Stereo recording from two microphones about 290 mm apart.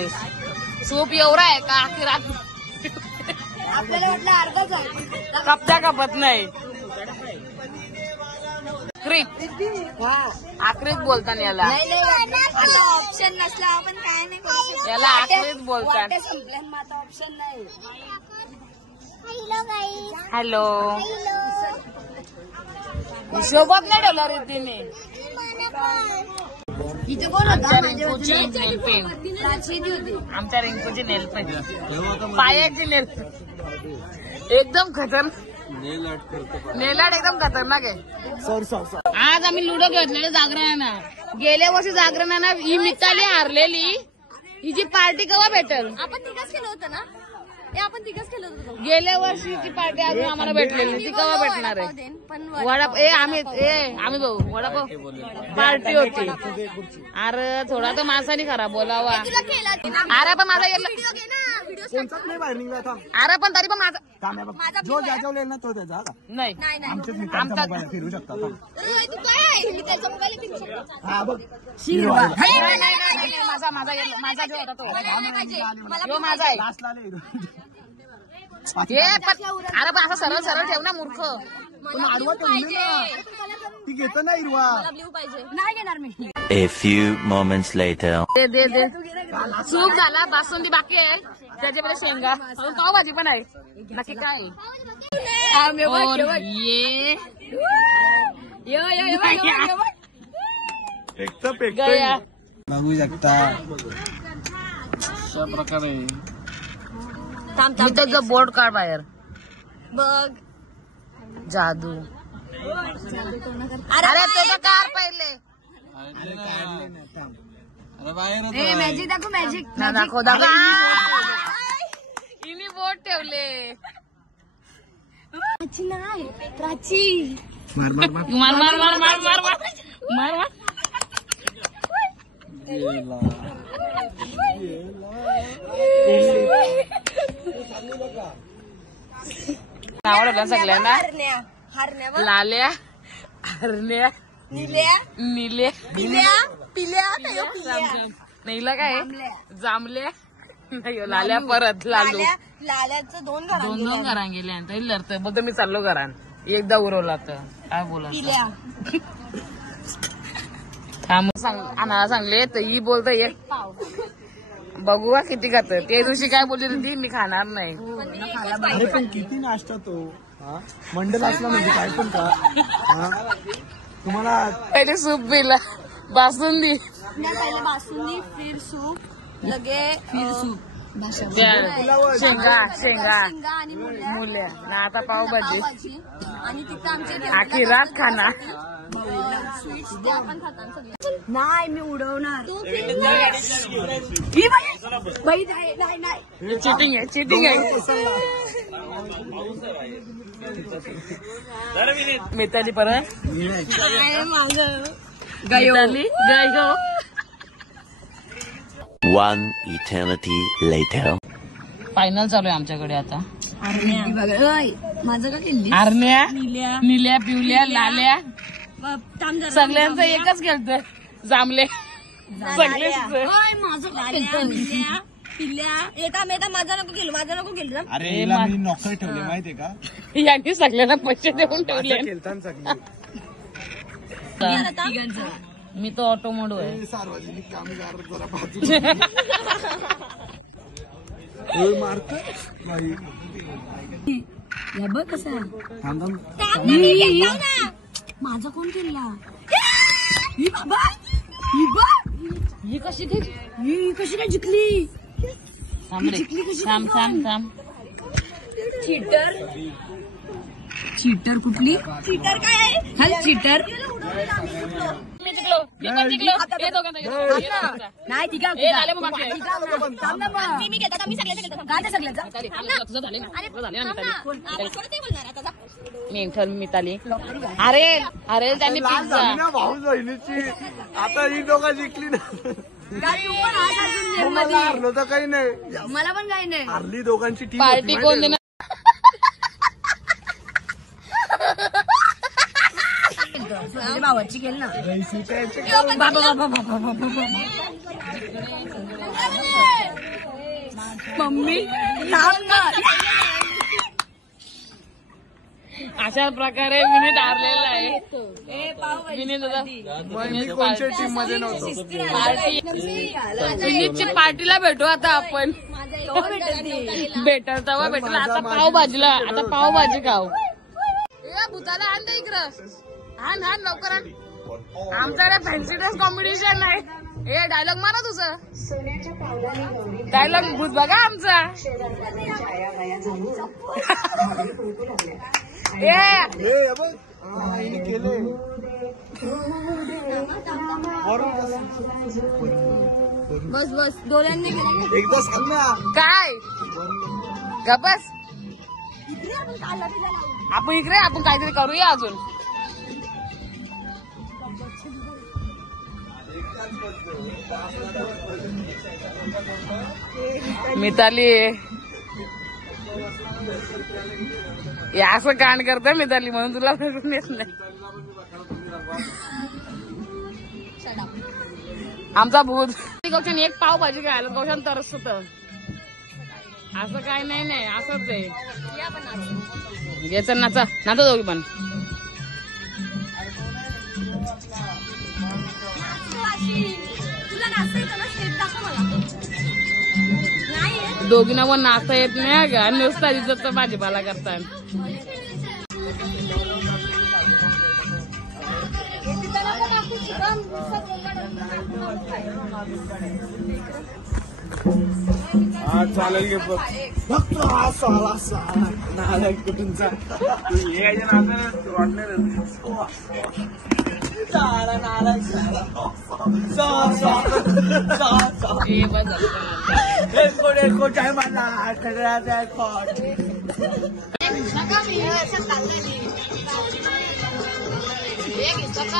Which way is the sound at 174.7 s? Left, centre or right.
Centre.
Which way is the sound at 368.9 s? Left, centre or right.
Centre.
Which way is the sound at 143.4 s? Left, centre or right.
Centre.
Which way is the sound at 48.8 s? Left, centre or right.
Centre.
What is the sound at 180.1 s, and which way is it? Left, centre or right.
A woman's voice, left.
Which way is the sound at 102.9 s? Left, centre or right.
Left.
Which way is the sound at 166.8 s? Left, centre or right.
Centre.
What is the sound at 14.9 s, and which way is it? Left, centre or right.
A man's voice, centre.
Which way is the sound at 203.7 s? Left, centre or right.
Right.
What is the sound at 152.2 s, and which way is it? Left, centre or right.
A woman's voice, right.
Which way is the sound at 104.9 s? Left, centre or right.
Right.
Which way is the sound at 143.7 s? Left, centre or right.
Centre.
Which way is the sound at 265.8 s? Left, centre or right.
Centre.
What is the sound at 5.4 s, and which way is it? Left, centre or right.
A man's voice, centre.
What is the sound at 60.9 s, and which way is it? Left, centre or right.
Children playing, right.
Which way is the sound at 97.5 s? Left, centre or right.
Left.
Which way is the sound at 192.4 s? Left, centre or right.
Right.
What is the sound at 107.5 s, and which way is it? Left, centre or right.
A man's voice, right.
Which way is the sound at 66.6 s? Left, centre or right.
Right.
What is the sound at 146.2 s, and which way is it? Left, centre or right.
A child's voice, right.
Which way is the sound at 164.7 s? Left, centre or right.
Centre.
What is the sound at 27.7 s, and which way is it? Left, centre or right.
A woman's voice, centre.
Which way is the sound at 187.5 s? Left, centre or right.
Centre.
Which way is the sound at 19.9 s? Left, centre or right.
Centre.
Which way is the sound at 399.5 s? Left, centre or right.
Right.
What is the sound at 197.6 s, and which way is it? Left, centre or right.
Speech, right.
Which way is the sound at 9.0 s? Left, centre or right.
Centre.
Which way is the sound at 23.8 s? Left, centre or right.
Centre.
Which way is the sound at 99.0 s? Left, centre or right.
Centre.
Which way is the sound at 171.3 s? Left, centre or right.
Right.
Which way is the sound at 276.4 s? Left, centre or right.
Centre.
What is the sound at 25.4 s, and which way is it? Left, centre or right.
A child's voice, right.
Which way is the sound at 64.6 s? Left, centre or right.
Right.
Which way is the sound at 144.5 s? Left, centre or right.
Right.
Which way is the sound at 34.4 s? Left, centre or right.
Centre.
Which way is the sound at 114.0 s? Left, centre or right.
Centre.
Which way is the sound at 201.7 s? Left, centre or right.
Right.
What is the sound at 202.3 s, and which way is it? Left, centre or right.
Speech, centre.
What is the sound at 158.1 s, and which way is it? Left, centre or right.
A woman's voice, right.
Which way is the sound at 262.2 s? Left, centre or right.
Centre.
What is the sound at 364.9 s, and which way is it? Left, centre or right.
Speech, centre.